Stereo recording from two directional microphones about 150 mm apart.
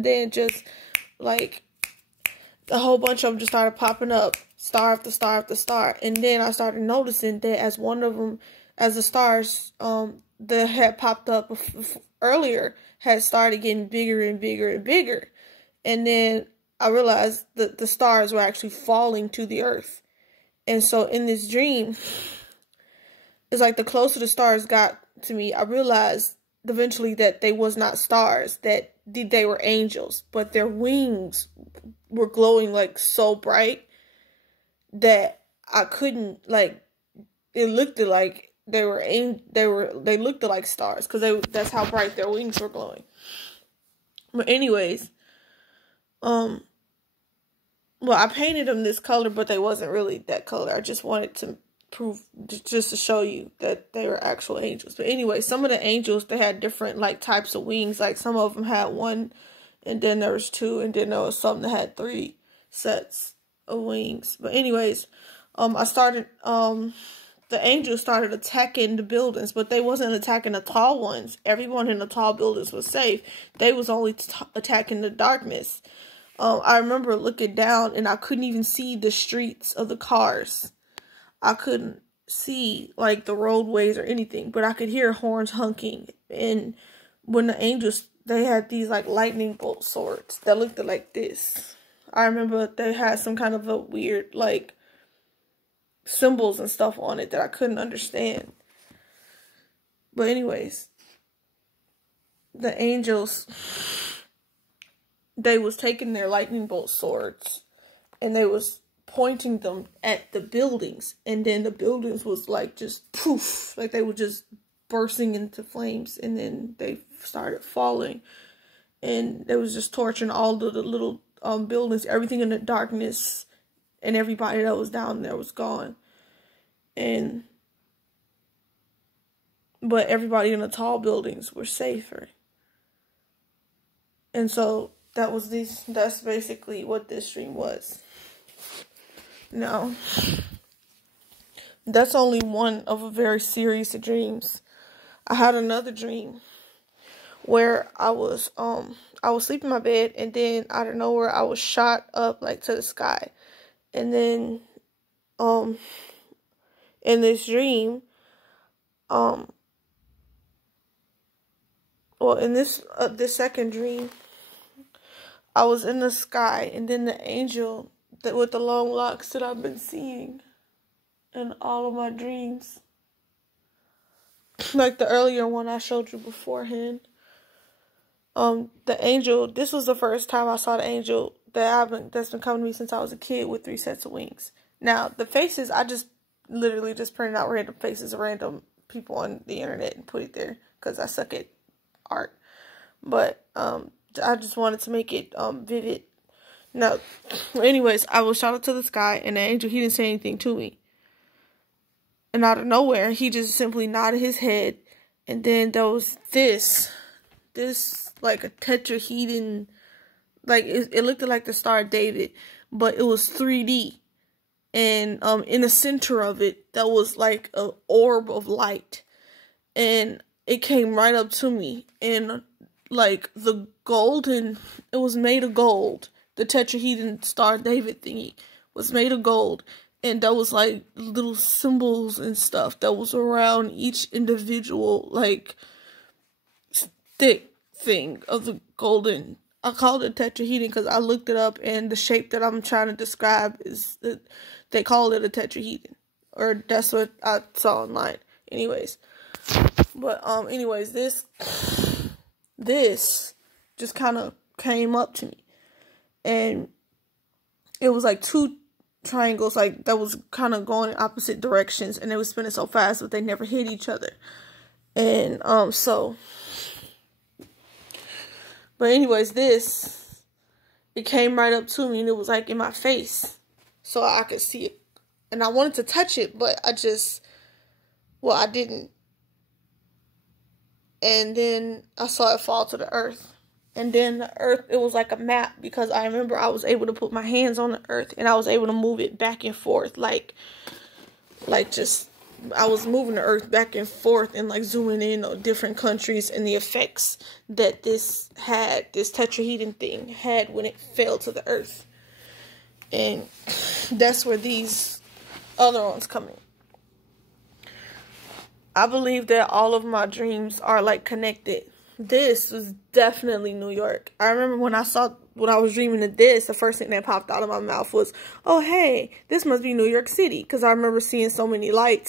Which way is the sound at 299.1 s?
25° right (ahead or behind).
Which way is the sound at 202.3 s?
10° right (ahead or behind).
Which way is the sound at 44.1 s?
10° right (ahead or behind).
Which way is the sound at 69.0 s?
20° right (ahead or behind).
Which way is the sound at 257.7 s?
20° right (ahead or behind).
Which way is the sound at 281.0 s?
20° right (ahead or behind).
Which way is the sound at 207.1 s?
20° right (ahead or behind).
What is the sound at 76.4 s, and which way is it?
A woman's voice, 20° right (ahead or behind).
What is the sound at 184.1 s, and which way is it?
Speech, 10° right (ahead or behind).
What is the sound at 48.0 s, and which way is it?
Speech, 10° right (ahead or behind).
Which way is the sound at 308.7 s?
10° right (ahead or behind).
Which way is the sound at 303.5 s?
20° right (ahead or behind).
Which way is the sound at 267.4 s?
15° right (ahead or behind).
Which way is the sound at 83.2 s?
10° right (ahead or behind).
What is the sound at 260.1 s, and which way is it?
A woman's voice, 5° right (ahead or behind).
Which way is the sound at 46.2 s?
5° right (ahead or behind).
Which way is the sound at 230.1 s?
25° right (ahead or behind).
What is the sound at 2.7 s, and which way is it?
Speech, 20° right (ahead or behind).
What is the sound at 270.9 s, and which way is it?
A woman's voice, 25° right (ahead or behind).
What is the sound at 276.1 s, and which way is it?
Speech, 15° right (ahead or behind).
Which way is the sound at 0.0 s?
20° right (ahead or behind).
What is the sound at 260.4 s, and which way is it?
Speech, 15° right (ahead or behind).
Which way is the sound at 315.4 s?
30° right (ahead or behind).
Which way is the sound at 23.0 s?
20° right (ahead or behind).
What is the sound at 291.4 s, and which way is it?
A woman's voice, 20° right (ahead or behind).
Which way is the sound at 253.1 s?
25° right (ahead or behind).